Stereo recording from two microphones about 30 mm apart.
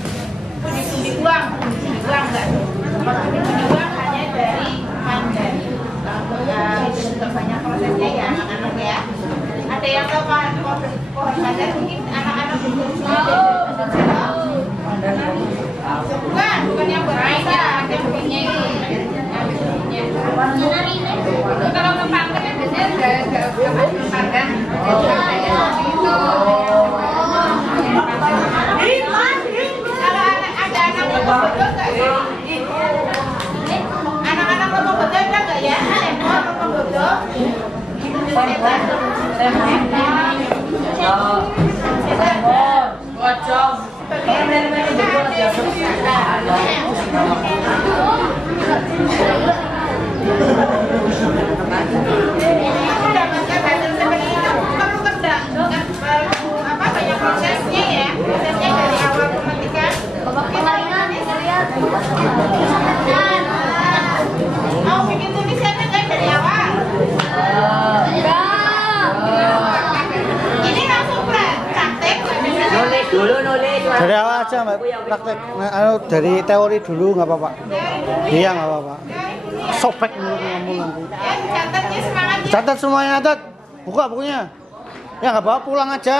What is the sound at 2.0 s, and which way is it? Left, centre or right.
Speech, centre.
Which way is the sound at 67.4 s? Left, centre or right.
Right.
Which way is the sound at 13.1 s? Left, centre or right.
Centre.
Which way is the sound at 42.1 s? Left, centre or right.
Centre.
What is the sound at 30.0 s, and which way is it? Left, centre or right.
Chatter, centre.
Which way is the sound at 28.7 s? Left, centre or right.
Right.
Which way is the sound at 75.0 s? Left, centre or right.
Centre.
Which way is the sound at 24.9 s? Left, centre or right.
Right.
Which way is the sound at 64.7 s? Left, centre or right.
Centre.